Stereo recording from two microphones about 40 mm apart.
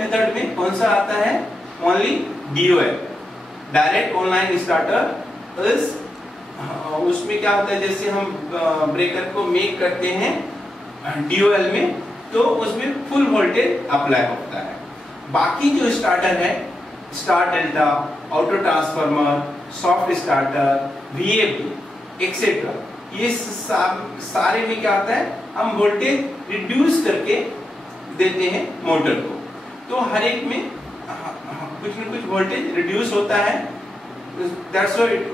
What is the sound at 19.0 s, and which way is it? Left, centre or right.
A woman's voice, centre.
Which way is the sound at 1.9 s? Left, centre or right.
Centre.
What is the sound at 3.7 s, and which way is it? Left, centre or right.
A man's voice, left.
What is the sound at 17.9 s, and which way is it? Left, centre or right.
A woman's voice, centre.